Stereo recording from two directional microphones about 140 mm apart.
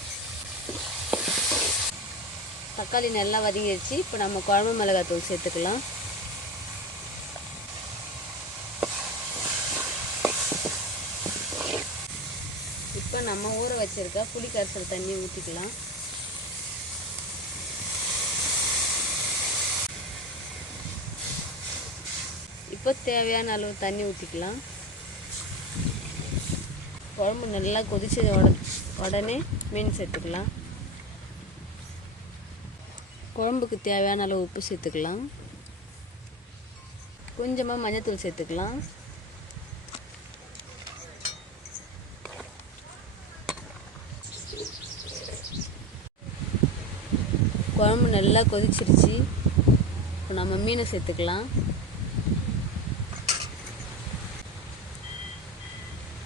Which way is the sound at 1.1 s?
Centre (ahead or behind).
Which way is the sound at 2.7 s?
85° left.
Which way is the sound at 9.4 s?
10° right (ahead or behind).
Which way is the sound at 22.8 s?
85° left.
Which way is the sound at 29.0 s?
45° left (ahead or behind).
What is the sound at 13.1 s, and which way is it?
Snake, 90° left.